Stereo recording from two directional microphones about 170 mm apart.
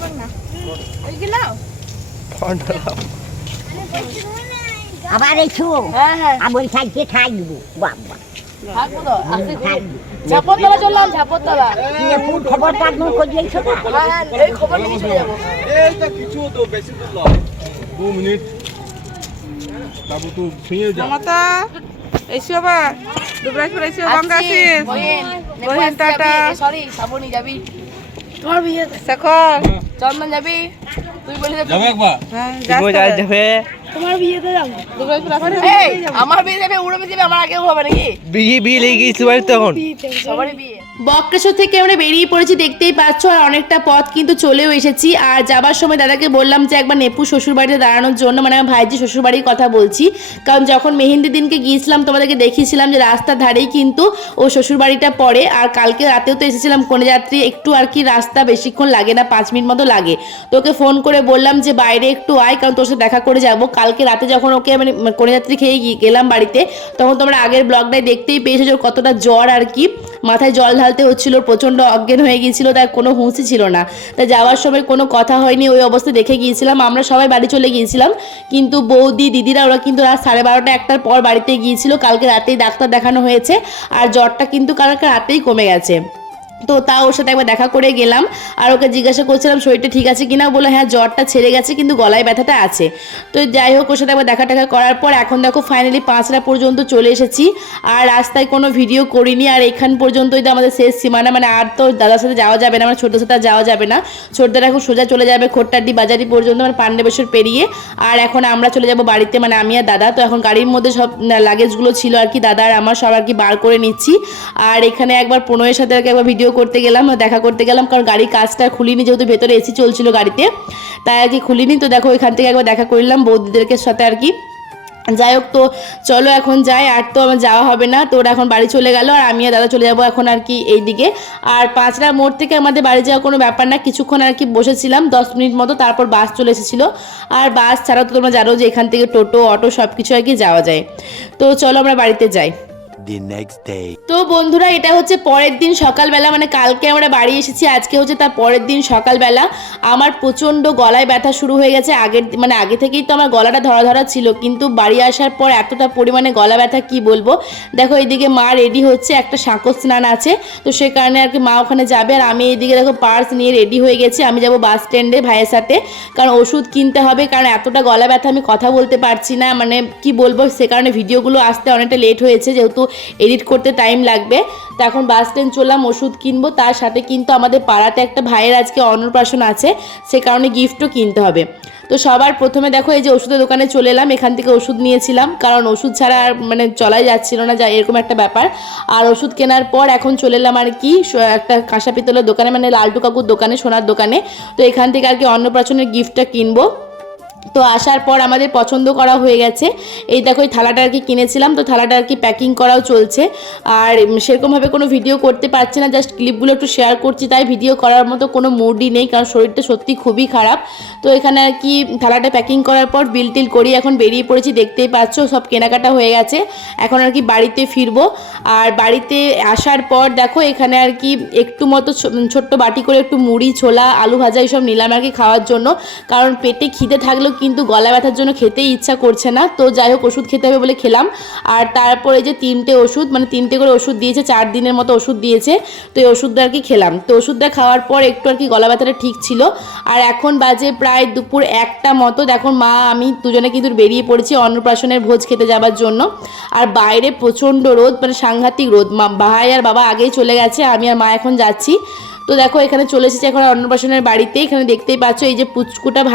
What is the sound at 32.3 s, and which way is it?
Speech, 15° right (ahead or behind).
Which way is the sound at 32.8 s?
10° left (ahead or behind).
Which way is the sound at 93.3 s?
40° left (ahead or behind).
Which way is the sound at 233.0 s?
30° left (ahead or behind).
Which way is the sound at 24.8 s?
20° right (ahead or behind).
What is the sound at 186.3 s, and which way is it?
A woman's voice, 35° left (ahead or behind).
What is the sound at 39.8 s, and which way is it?
Speech, 50° right (ahead or behind).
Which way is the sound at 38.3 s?
10° left (ahead or behind).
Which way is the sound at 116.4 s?
45° left (ahead or behind).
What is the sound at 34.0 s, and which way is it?
Speech, 40° right (ahead or behind).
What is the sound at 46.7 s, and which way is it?
Speech, 45° left (ahead or behind).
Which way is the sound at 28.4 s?
20° right (ahead or behind).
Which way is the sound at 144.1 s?
40° left (ahead or behind).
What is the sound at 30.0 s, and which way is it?
Speech, 25° right (ahead or behind).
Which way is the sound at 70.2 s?
45° left (ahead or behind).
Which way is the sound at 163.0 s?
40° left (ahead or behind).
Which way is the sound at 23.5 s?
5° left (ahead or behind).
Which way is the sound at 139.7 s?
40° left (ahead or behind).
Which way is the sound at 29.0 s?
5° right (ahead or behind).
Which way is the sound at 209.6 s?
35° left (ahead or behind).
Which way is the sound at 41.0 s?
45° left (ahead or behind).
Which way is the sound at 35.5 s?
20° right (ahead or behind).